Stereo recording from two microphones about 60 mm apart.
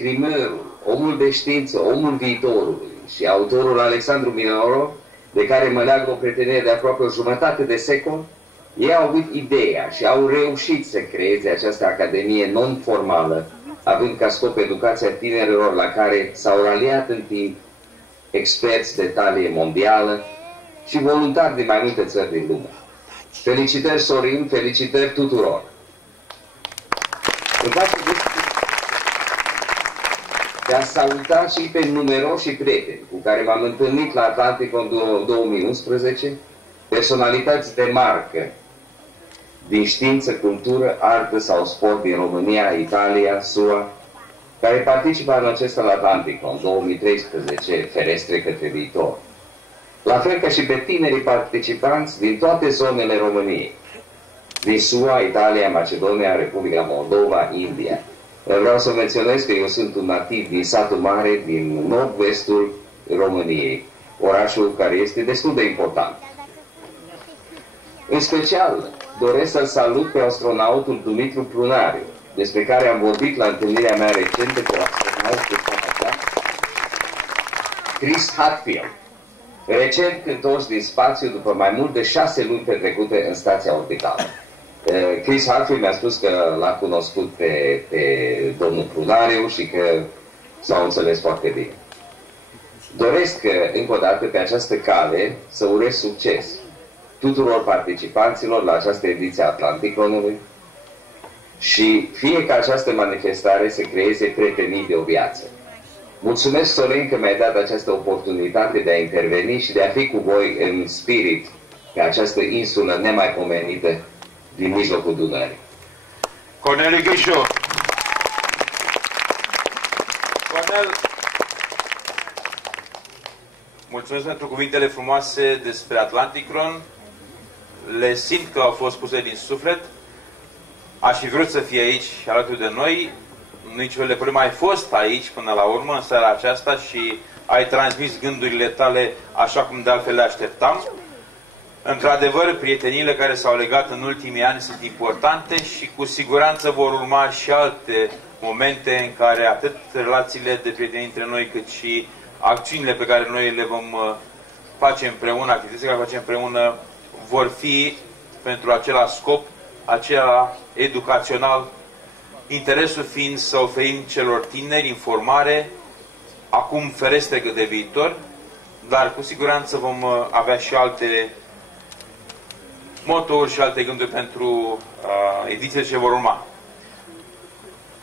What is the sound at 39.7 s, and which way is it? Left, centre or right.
A man's voice, right.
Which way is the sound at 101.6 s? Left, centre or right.
Right.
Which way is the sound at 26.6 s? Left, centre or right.
Right.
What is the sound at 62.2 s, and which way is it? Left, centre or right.
Speech, right.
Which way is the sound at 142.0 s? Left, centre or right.
Right.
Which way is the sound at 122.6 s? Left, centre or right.
Centre.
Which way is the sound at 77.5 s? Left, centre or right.
Left.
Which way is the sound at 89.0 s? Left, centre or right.
Right.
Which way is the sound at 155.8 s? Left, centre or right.
Right.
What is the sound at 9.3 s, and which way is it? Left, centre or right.
Speech, right.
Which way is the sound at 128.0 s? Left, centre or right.
Right.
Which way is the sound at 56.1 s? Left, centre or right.
Right.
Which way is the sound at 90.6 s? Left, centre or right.
Right.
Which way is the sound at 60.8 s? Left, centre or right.
Right.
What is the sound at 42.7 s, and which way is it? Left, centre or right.
A man's voice, right.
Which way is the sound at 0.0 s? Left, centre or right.
Right.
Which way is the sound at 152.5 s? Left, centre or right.
Right.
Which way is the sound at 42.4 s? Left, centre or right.
Right.